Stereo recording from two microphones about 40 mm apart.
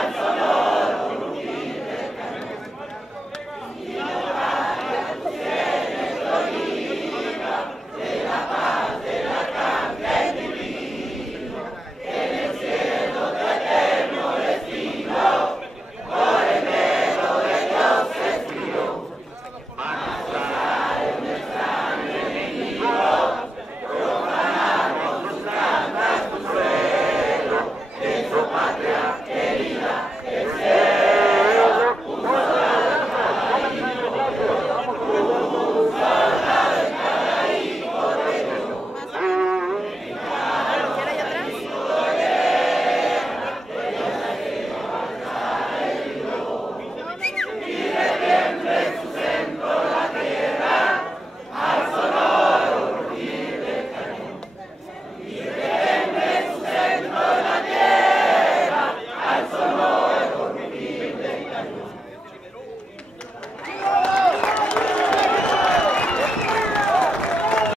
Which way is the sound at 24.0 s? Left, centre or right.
Centre.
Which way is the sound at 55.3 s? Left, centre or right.
Centre.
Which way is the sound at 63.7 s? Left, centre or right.
Left.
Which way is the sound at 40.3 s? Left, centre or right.
Centre.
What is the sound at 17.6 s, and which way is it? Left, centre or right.
Choir, centre.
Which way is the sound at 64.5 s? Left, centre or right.
Left.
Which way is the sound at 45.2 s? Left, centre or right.
Centre.